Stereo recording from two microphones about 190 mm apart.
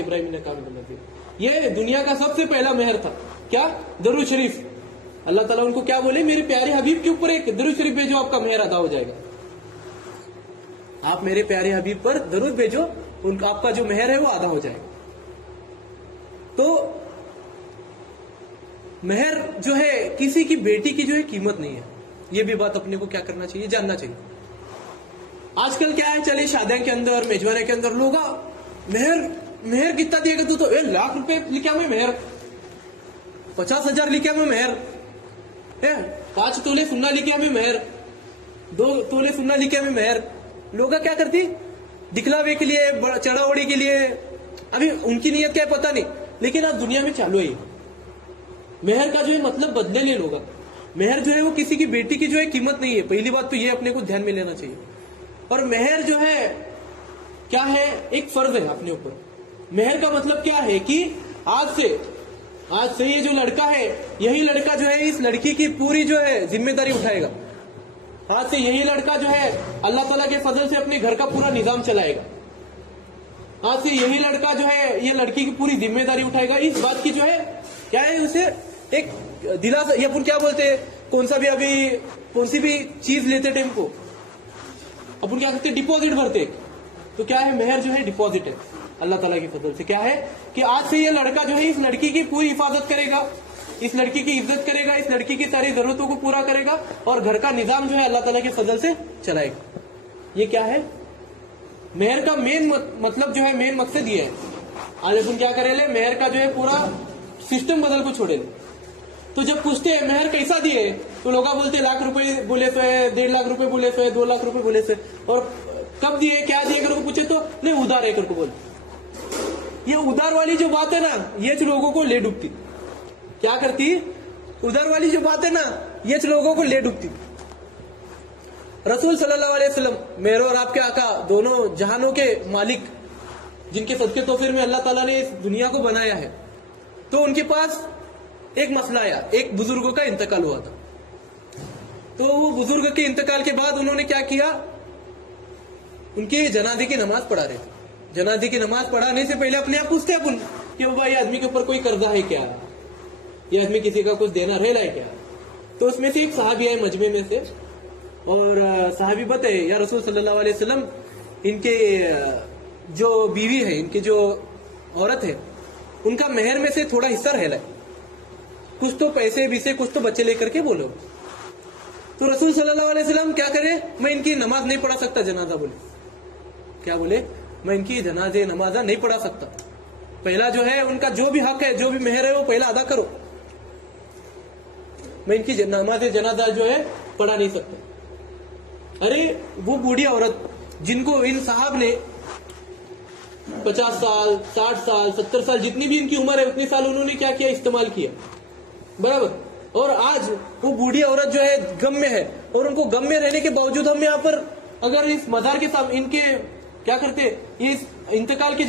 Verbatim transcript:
इब्राहिमी ने काम करना चाहिए। ये दुनिया का सबसे पहला मेहर था, क्या? दरूद शरीफ। अल्लाह ताला उनको क्या बोले, मेरे प्यारे हबीब के ऊपर एक दरूद शरीफ भेजो, आपका मेहर अदा हो जाएगा। आप मेरे प्यारे हबीब पर दरूद भेजो, उनका आपका जो मेहर है वो अदा हो जाएगा। तो मेहर जो है किसी की बेटी की जो है कीमत नहीं है, ये भी बात अपने को क्या करना चाहिए, जानना चाहिए। आजकल क्या है, चले शादियों के अंदर, मेजबानी के अंदर लोग मेहर मेहर कितना दिएगा तू, तो ए लाख रुपए लिखा मैं मेहर, पचास हजार लिखा मैं मेहर, है पांच तोले सुन्ना लिखा मैं मेहर, दो तोले सुन्ना लिखा मैं मेहर। लोग क्या करती, दिखलावे के लिए, चढ़ावड़ी के लिए। अभी उनकी नीयत क्या है पता नहीं, लेकिन आज दुनिया में चालू है मेहर का जो है मतलब बदले ले लोग। मेहर जो है वो किसी की बेटी की जो है कीमत नहीं है, पहली बात तो ये अपने को ध्यान में लेना चाहिए। और मेहर जो है क्या है, एक फर्ज है अपने ऊपर। मेहर का मतलब क्या है कि आज से आज से ये जो लड़का है, यही लड़का जो है इस लड़की की पूरी जो है जिम्मेदारी उठाएगा। आज से यही लड़का जो है अल्लाह ताला के फजल से अपने घर का पूरा निजाम चलाएगा। आज से यही लड़का जो है ये लड़की की पूरी जिम्मेदारी उठाएगा। इस बात की जो है क्या है, उसे एक दिलासा, ये अपन क्या बोलते हैं, कौन सा भी अभी कौन सी भी चीज लेते टाइम को अपन क्या करते, डिपॉजिट भरते। तो क्या है, मेहर जो है डिपॉजिट है अल्लाह ताला की फजल से। क्या है कि आज से ये लड़का जो है इस लड़की की पूरी हिफाजत करेगा, इस लड़की की इज्जत करेगा, इस लड़की की सारी जरूरतों को पूरा करेगा और घर का निजाम जो है अल्लाह ताला के फजल से चलाएगा। ये क्या है, मेहर का मेन मतलब जो है, मेन मकसद ये है। आज अपन क्या करेले, मेहर का जो है पूरा सिस्टम बदल को छोड़े। तो जब पूछते हैं मेहर कैसा दिए, तो लोग बोलते लाख रुपए बोले तो है, डेढ़ लाख रुपए बोले तो है, दो लाख रुपए बोले तो है। और कब दिए, क्या दिए करके पूछे तो नहीं उधार है करके बोलते। ये उधार वाली जो बात है ना, ये लोगों को ले डूबती। क्या करती, उधार वाली जो बात है ना, ये लोगों को ले डूबती। रसूल सल्लल्लाहु अलैहि वसल्लम, मेरे और आपके आका, दोनों जहानों के मालिक, जिनके सदके तोफीर में अल्लाह ताला ने इस दुनिया को बनाया है, तो उनके पास एक मसला आया, एक बुजुर्गों का इंतकाल हुआ था। तो वो बुजुर्ग के इंतकाल के बाद उन्होंने क्या किया, उनके जनाजे की नमाज पढ़ा रहे थे। जनाजे की नमाज पढ़ाने से पहले अपने आप पूछते अपन कि बाबा ये आदमी के ऊपर कोई कर्जा है क्या, ये आदमी किसी का कुछ देना रह रहा है क्या। तो उसमें से एक सहाबी आए मजमे में से, और सहाबी बताए, या रसूल सल्लल्लाहु अलैहि वसल्लम, इनके जो बीवी है, इनकी जो औरत है, उनका मेहर में से थोड़ा हिस्सा रह रहा है, कुछ तो पैसे भी से, कुछ तो बच्चे लेकर के बोलो। तो रसूल सल्लल्लाहु अलैहि वसल्लम क्या करे, मैं इनकी नमाज नहीं पढ़ा सकता जनाजा। बोले क्या, बोले मैं इनकी जनाजे नमाजा नहीं पढ़ा सकता। पहला जो है उनका जो भी हक है, जो भी मेहर है, वो पहला अदा करो, मैं इनकी नमाज जनाजा जो है पढ़ा नहीं सकता। अरे वो बूढ़ी औरत जिनको इन साहब ने पचास साल, साठ साल, सत्तर साल, जितनी भी इनकी उम्र है उतनी साल उन्होंने क्या किया, इस्तेमाल किया, बराबर। और आज वो बूढ़ी औरत जो है गम में है, और उनको गम में रहने के बावजूद हम यहाँ पर अगर इस मजार के साथ इनके क्या करते, ये इंतकाल के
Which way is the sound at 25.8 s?
50° right (ahead or behind).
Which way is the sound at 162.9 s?
50° right (ahead or behind).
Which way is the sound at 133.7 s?
30° right (ahead or behind).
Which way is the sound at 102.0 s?
35° right (ahead or behind).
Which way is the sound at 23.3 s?
55° right (ahead or behind).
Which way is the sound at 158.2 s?
45° right (ahead or behind).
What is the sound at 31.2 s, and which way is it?
A man's voice, 35° right (ahead or behind).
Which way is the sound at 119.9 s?
40° right (ahead or behind).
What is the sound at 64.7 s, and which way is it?
A man's voice, 50° right (ahead or behind).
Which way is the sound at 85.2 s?
35° right (ahead or behind).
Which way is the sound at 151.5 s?
30° right (ahead or behind).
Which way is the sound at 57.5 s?
35° right (ahead or behind).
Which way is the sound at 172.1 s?
50° right (ahead or behind).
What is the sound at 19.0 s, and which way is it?
A man's voice, 55° right (ahead or behind).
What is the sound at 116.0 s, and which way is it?
Speech, 35° right (ahead or behind).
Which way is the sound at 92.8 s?
40° right (ahead or behind).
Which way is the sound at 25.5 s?
30° right (ahead or behind).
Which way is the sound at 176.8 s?
55° right (ahead or behind).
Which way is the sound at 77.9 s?
50° right (ahead or behind).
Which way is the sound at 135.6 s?
55° right (ahead or behind).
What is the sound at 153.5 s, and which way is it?
A man's voice, 35° right (ahead or behind).